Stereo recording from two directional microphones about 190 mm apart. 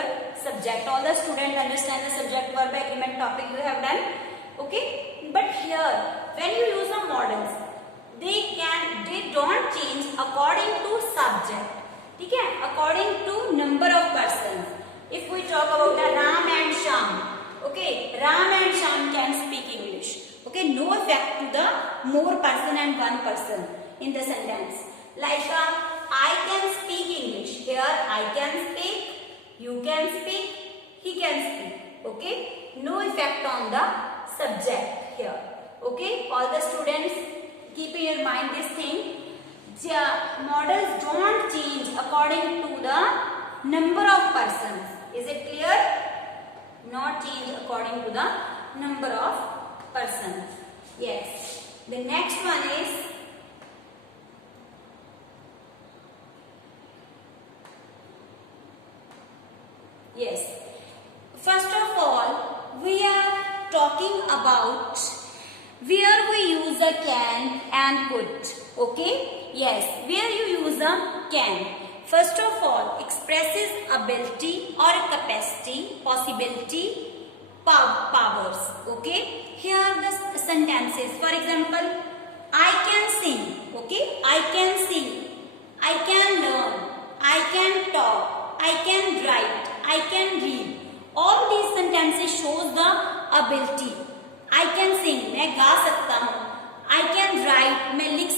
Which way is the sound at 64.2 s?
50° right (ahead or behind).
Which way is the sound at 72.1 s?
45° right (ahead or behind).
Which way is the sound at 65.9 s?
45° right (ahead or behind).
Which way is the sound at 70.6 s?
10° right (ahead or behind).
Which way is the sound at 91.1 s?
30° right (ahead or behind).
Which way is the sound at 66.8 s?
20° right (ahead or behind).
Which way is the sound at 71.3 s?
25° right (ahead or behind).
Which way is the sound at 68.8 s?
25° left (ahead or behind).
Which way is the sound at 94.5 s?
45° right (ahead or behind).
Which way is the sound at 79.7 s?
40° right (ahead or behind).